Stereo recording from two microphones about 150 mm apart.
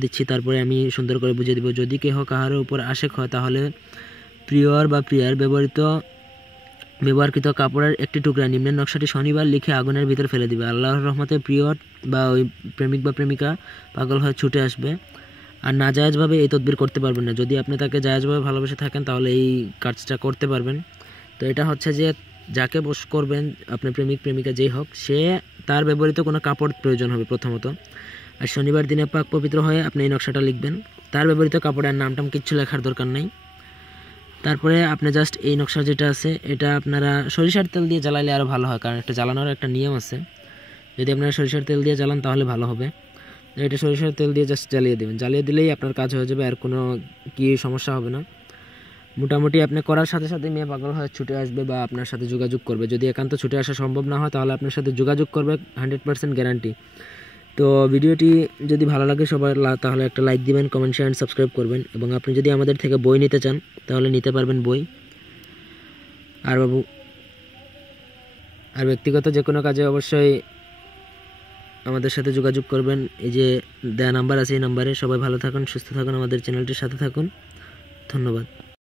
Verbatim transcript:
দিচ্ছি, তারপরে আমি সুন্দর করে বুঝিয়ে দেব। যদি কেহ কাহার উপর আশেক হয় তাহলে প্রিয়র বা প্রিয়ার ব্যবহৃত ব্যবহারকৃত কাপড়ের একটি টুকরা নিম্নের নকশাটি শনিবার লিখে আগুনের ভিতর ফেলে দিবে। আল্লাহর রহমতে প্রিয়র বা ওই প্রেমিক বা প্রেমিকা পাগল হয়ে ছুটে আসবে আর নাজায়েজভাবে এই তদবির করতে পারবেন না। যদি আপনি তাকে জায়েজভাবে ভালোবেসে থাকেন তাহলে এই কাজটা করতে পারবেন। তো এটা হচ্ছে যে যাকে বশ করবেন আপনার প্রেমিক প্রেমিকা যেই হোক, সে তার ব্যবহৃত কোনো কাপড় প্রয়োজন হবে প্রথমত। আর শনিবার দিনে পাক পবিত্র হয়ে আপনি এই নকশাটা লিখবেন। তার ব্যবহৃত কাপড়ের নাম টাম কিচ্ছু লেখার দরকার নেই। তারপরে আপনি জাস্ট এই নকশা যেটা আছে এটা আপনারা সরিষার তেল দিয়ে জ্বালাইলে আরও ভালো হয়, কারণ একটা জ্বালানোর একটা নিয়ম আছে। যদি আপনারা সরিষার তেল দিয়ে জ্বালান তাহলে ভালো হবে। এটা সরিষার তেল দিয়ে জাস্ট জ্বালিয়ে দেবেন, জ্বালিয়ে দিলেই আপনার কাজ হয়ে যাবে, আর কোনো কি সমস্যা হবে না। মোটামুটি আপনি করার সাথে সাথে মেয়ে পাগল হয়ে ছুটে আসবে বা আপনার সাথে যোগাযোগ করবে। যদি একান্ত ছুটে আসা সম্ভব না হয় তাহলে আপনার সাথে যোগাযোগ করবে, হান্ড্রেড পার্সেন্ট গ্যারান্টি। তো ভিডিওটি যদি ভালো লাগে সবার তাহলে একটা লাইক দিবেন, কমেন্ট শেয়ার সাবস্ক্রাইব করবেন। এবং আপনি যদি আমাদের থেকে বই নিতে চান তাহলে নিতে পারবেন বই। আর বাবু আর ব্যক্তিগত যে কোনো কাজে অবশ্যই আমাদের সাথে যোগাযোগ করবেন। এই যে দেয়া নাম্বার আছে এই নাম্বারে। সবাই ভালো থাকুন, সুস্থ থাকুন, আমাদের চ্যানেলটির সাথে থাকুন। ধন্যবাদ।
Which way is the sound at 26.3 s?
Centre (ahead or behind).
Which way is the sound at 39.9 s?
20° right (ahead or behind).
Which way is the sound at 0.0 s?
10° left (ahead or behind).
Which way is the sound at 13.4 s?
Centre (ahead or behind).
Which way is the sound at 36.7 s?
5° left (ahead or behind).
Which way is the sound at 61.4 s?
10° right (ahead or behind).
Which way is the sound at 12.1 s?
5° left (ahead or behind).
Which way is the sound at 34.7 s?
5° left (ahead or behind).